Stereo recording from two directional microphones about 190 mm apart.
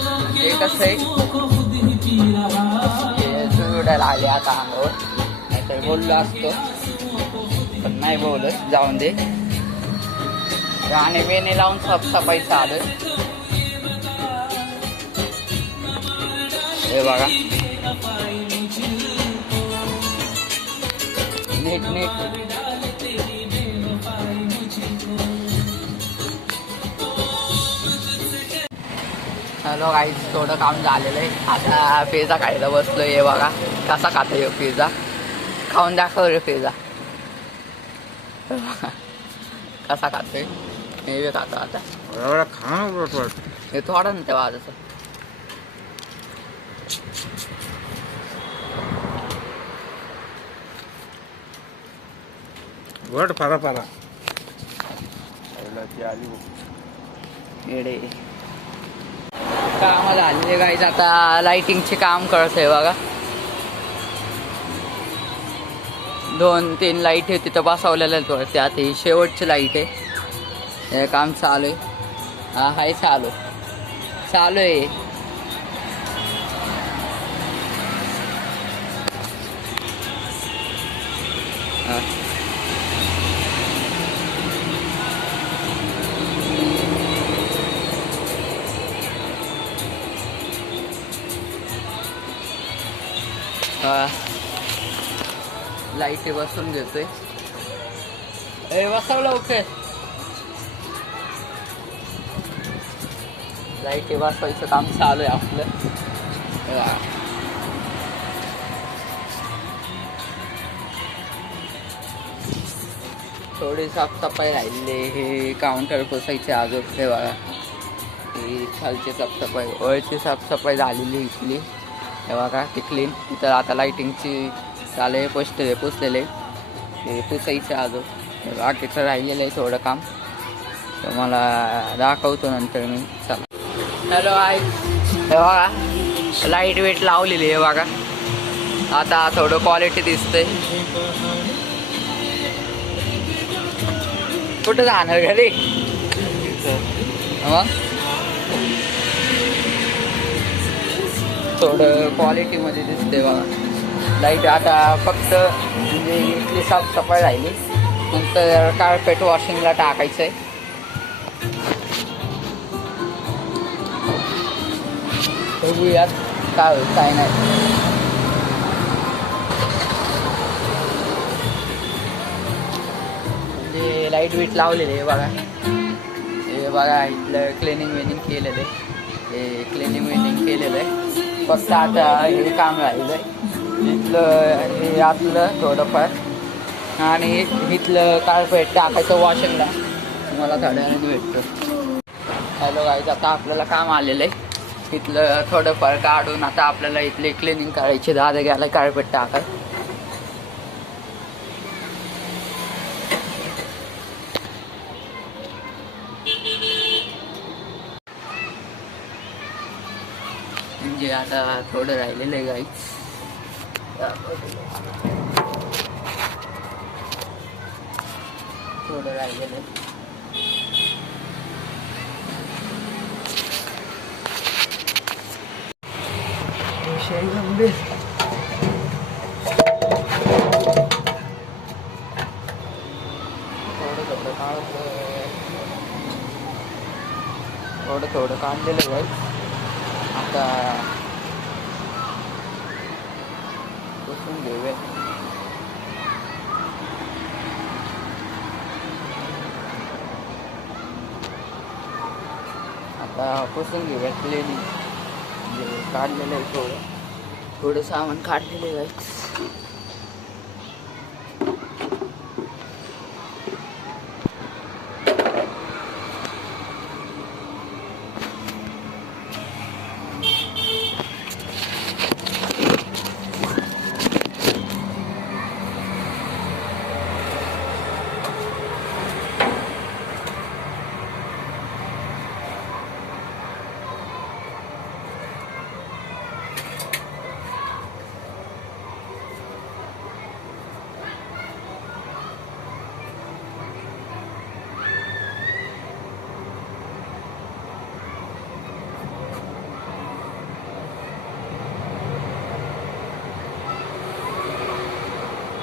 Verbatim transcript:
हे कसं आहे उडायला आले आता अंगावर, नाहीतर बोललो असतो पण नाही बोलत, जाऊन दे. आणि वेणे लावून साफसफाई चालू आहे. हे बघा नीट नीट हॅलो गाईज, थोडं काम झालेलं आहे. आता पिझ्झा खायला बसलो. हे बघा कसा खाता येऊ पिझ्झा, खाऊन दाखव रे पिझ्झा कसा खातोय. हे खातो आता हे थोडं ना तेव्हा आजचं. वड फारा फारा येडे काम झालेले गाईज. आता लाइटिंगचे काम करत आहे बघा. दोन तीन लाईट आहे तिथं बसवलेल्या आहेत वरती. आता ही शेवटची लाईट आहे. हे काम चालू आहे. हा हाय चालू चालू आहे. लाईटी बसून घेतोय. ए बसव लवकर. लाईटी बसवायचं काम चालू आहे आपलं. थोडी साफसफाई राहिली. हे काउंटर पुसायचे अजून. हे बघा ही खालची साफसफाई, वरची साफसफाई झालेली इथली. हे बघा ती क्लीन. तर आता लाईटिंगची चाले पोस्टले पुसलेले ते पुसायचे अजून. बाकीचं राहिलेलं आहे थोडं काम, तुम्हाला दाखवतो नंतर मी. चला हॅलो आई, हे बघा लाईट वेट लावलेली आहे बघा. आता थोडं क्वालिटी दिसतंय. कुठं जाणार घरी मग? थोडं क्वालिटीमध्ये दिसते बघा लाईट. आता फक्त म्हणजे इथली साफसफाई राहिली, नंतर कार्पेट वॉशिंगला टाकायचं आहे. बघूयात काय काय नाही. म्हणजे लाईट बीट लावलेले आहे बघा. हे बघा इथलं क्लिनिंग विनिंग केलेलं आहे. हे क्लिनिंग विनिंग केलेलं आहे. फक्त आता हे काम राहिलं आहे इथलं. हे आतलं थोडंफार आणि इथलं कार्पेट टाकायचं वॉशिंगला. मला थोड्या वेळाने भेटतं. हॅलो गाईज, आता आपल्याला काम आलेलं आहे. इथलं थोडंफार काढून आता आपल्याला इथली क्लिनिंग करायची. दादा गेला कार्पेट टाकाय. म्हणजे आता थोडं राहिलेलं आहे गाईज. थोडं राहिलेलं आहे. गंभीर थोडं थोडं काढ थोडं थोडं काढलेलं आहे. आता पुसून घेऊया. आता पुसून घेऊया क्लिनिंग. म्हणजे काढलेलं आहे थोडं थोडं सामान काढलेलं आहे.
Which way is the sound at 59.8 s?
40° right (ahead or behind).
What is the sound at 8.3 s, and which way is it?
Speech, 45° right (ahead or behind).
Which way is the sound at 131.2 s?
10° left (ahead or behind).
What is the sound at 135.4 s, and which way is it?
A man's voice, 10° left (ahead or behind).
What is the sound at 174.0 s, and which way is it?
Speech, 25° right (ahead or behind).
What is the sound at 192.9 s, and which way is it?
Speech, 20° right (ahead or behind).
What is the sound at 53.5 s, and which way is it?
Speech, 25° left (ahead or behind).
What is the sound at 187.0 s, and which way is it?
Speech, 5° left (ahead or behind).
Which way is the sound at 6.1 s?
50° right (ahead or behind).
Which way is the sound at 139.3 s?
15° left (ahead or behind).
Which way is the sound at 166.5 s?
20° right (ahead or behind).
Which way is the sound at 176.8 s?
15° right (ahead or behind).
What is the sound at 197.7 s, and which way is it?
Speech, 20° right (ahead or behind).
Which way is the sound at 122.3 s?
5° left (ahead or behind).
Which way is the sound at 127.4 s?
Centre (ahead or behind).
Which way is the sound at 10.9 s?
30° right (ahead or behind).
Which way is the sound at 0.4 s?
15° right (ahead or behind).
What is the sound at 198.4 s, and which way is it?
Speech, 10° right (ahead or behind).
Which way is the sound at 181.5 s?
10° left (ahead or behind).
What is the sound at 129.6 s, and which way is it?
Speech, 15° right (ahead or behind).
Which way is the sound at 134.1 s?
25° right (ahead or behind).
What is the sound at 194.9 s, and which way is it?
Speech, 10° right (ahead or behind).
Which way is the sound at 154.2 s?
Centre (ahead or behind).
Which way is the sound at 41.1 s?
25° right (ahead or behind).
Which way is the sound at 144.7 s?
10° right (ahead or behind).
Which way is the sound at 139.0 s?
5° right (ahead or behind).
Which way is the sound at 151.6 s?
30° right (ahead or behind).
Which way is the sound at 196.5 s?
5° right (ahead or behind).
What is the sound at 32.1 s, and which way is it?
Speech, centre (ahead or behind).